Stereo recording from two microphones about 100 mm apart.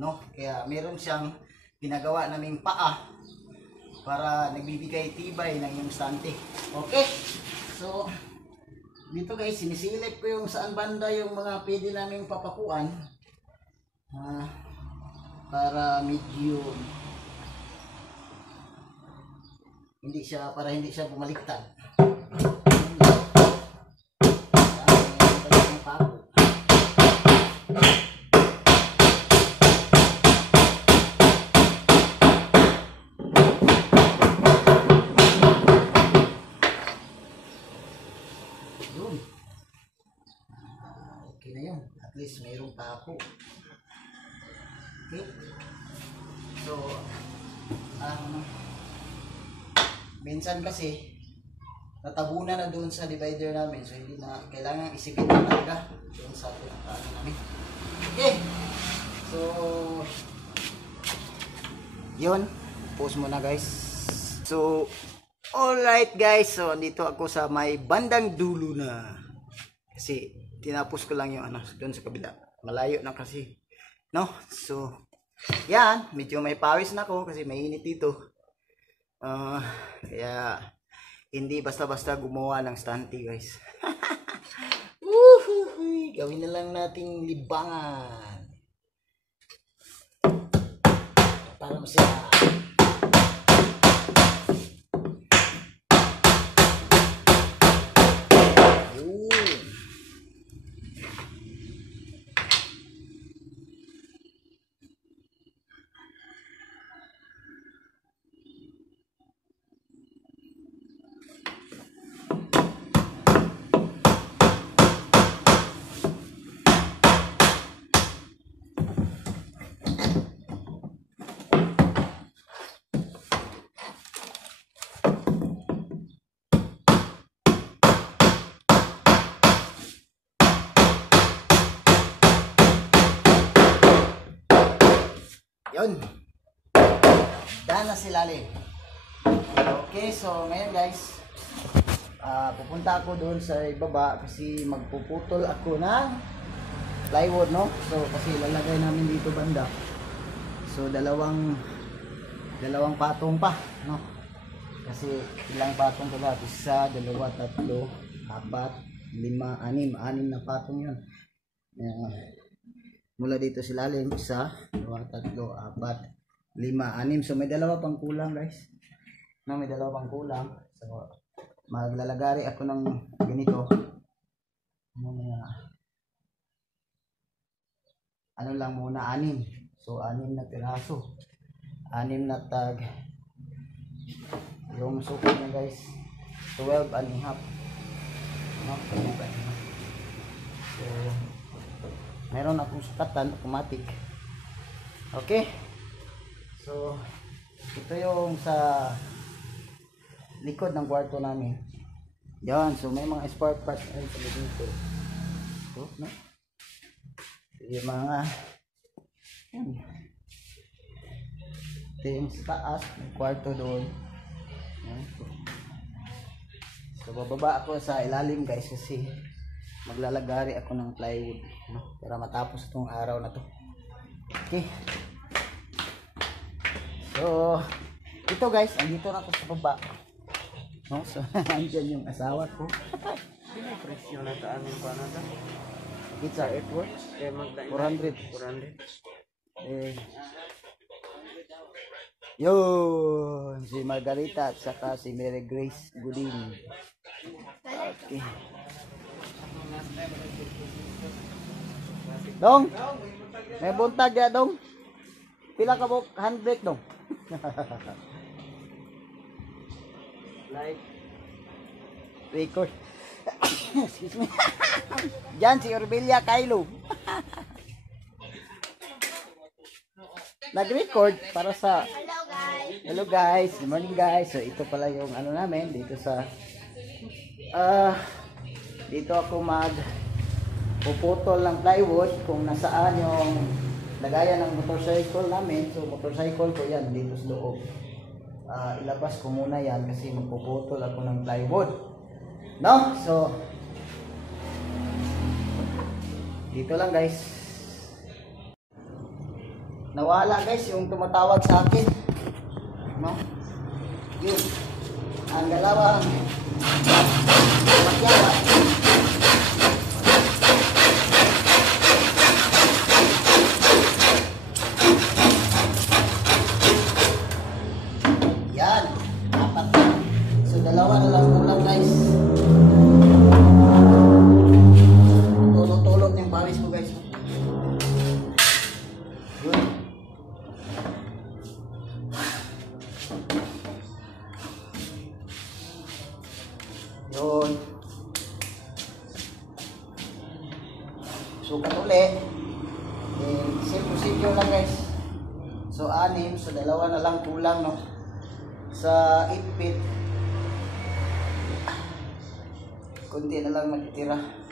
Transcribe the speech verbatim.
no? Kaya meron siyang ginagawa naming paa para nagbibigay tibay ng yung stante. Okay, so dito guys, sinisilip ko yung saan banda yung mga pwede naming papakuan uh, para medyo hindi siya, para hindi siya bumaliktad. Okay na yun, at least mayroong tapo. Okay, so um, minsan kasi natabunan na doon sa divider namin, so hindi na kailangan isipin na talaga doon sa pinakaano namin. Okay, so yun, pause muna guys. So alright guys, so dito ako sa may bandang dulo na kasi tinapos ko lang yung ano doon sa kabila, malayo na kasi, no? So yan, medyo may pawis na ako kasi mainit dito. Uh, kaya hindi basta-basta gumawa ng stante guys. Uhuhuy, gawin na lang nating libangan para masaya. Yun, dahil na silalim. Okay, so ngayon guys, uh, pupunta ako doon sa ibaba kasi magpuputol ako ng plywood, no? So kasi lalagay namin dito banda, so dalawang dalawang patong pa, no? Kasi ilang patong to lahat? Isa, dalawa, tatlo, apat, lima, anim anim na patong yun. uh, Mula dito silalim, isa, dalawa, tatlo, apat, lima, anim. So may dalawa pang kulang guys. No, may dalawa pang kulang. So maglalagari ako ng ganito. Ano na ano lang muna, anim. So anim na piraso, anim na tag. Yung sukot na guys, twelve and a half, no? twelve and a half. So meron akong sukatan automatic. Okay, so ito yung sa likod ng kwarto namin. Yan, so may mga spare parts na rin sa dito. So, no? Yung mga yan. Ito yung sa taas ng kwarto doon. Yan. So bababa ako sa ilalim guys kasi maglalagari ako ng plywood, no? Para matapos itong araw na to. Okay, so ito guys, andito na ako sa baba, no? So andyan yung asawa ko. Presyo na taan yung paano na pizza it works four hundred four hundred eh, yun si Margarita at saka si Mary Grace Gooding. Okay, dong may buntag ya dong, pila ka bok handbrake dong. Like record. Excuse me. Diyan si Orbelia Kailo. Nag-record para sa hello guys. Hello guys, good morning guys. So ito pala yung ano namin dito sa uh, dito ako mag puputol ng plywood kung nasaan yung lagayan ng motorcycle namin. So motorcycle ko yan dito sa loob. Uh, ilabas ko muna yan kasi magpuputol ako ng plywood, no? So dito lang guys. Nawala guys yung tumatawag sa akin, no? Yun ang galawang magyawa. Dalawa na lang ulam guys. Tulog-tulog yung pawis ko guys. Good. Yun. Sukat ulit. Eh, simple-simple lang guys. So anim, so dalawa na lang kulang, no? Sa eight feet. Kunti na lang matitira.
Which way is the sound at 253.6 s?
15° right (ahead or behind).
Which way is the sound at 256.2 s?
15° right (ahead or behind).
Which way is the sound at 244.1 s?
10° right (ahead or behind).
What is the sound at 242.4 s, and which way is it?
Speech, 10° left (ahead or behind).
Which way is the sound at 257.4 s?
Centre (ahead or behind).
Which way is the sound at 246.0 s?
20° right (ahead or behind).